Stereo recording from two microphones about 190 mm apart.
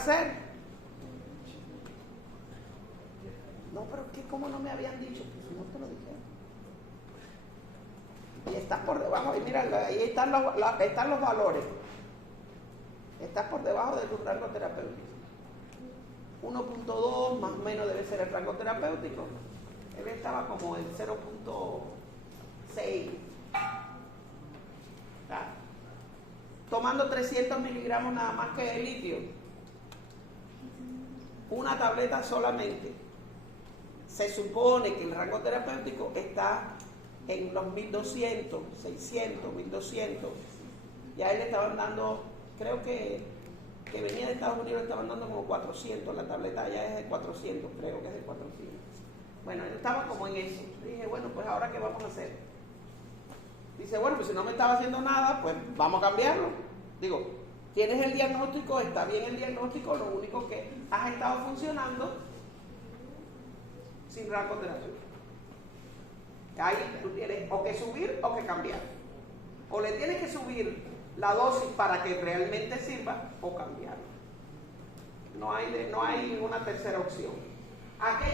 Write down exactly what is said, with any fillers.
hacer. No, pero ¿qué? ¿Cómo no me habían dicho? Pues no te lo dijeron. Y estás por debajo, y mira, ahí están los, la, están los valores. Estás por debajo de tu rango terapéutico. uno punto dos más o menos debe ser el rango terapéutico. Él estaba como en cero punto seis. Tomando trescientos miligramos nada más que de litio. Una tableta solamente. Se supone que el rango terapéutico está en los mil doscientos, seiscientos, mil doscientos. Ya a él le estaban dando, creo que, que venía de Estados Unidos, le estaban dando como cuatrocientos. La tableta ya es de cuatrocientos, creo que es de cuatrocientos. Bueno, él estaba como en eso. Dije, bueno, pues ahora ¿qué vamos a hacer? Dice, bueno, pues si no me estaba haciendo nada, pues vamos a cambiarlo. Digo, ¿tienes el diagnóstico? ¿Está bien el diagnóstico? Lo único que has estado funcionando sin rango terapéutico. Ahí tú tienes o que subir o que cambiar. O le tienes que subir la dosis para que realmente sirva o cambiarlo. No hay, no hay una tercera opción. Aquel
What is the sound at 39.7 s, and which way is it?
A man's voice, 35° left (ahead or behind).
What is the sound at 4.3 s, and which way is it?
Speech, 20° left (ahead or behind).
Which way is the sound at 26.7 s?
15° left (ahead or behind).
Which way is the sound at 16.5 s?
20° left (ahead or behind).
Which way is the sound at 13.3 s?
20° left (ahead or behind).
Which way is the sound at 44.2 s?
35° left (ahead or behind).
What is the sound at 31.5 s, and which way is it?
Speech, 30° left (ahead or behind).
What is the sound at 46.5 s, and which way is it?
A man's voice, 35° left (ahead or behind).